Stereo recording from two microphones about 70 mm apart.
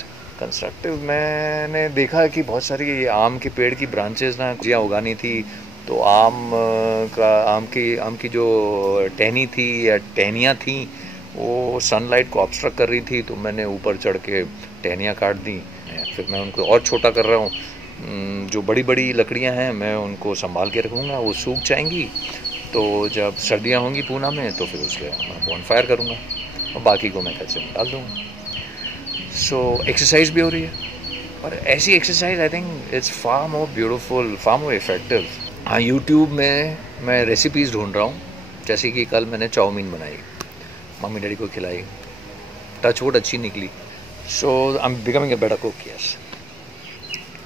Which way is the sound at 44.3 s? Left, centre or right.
Left.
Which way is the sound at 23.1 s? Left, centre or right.
Left.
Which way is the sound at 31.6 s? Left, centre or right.
Left.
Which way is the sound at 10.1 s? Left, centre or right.
Left.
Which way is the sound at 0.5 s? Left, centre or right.
Left.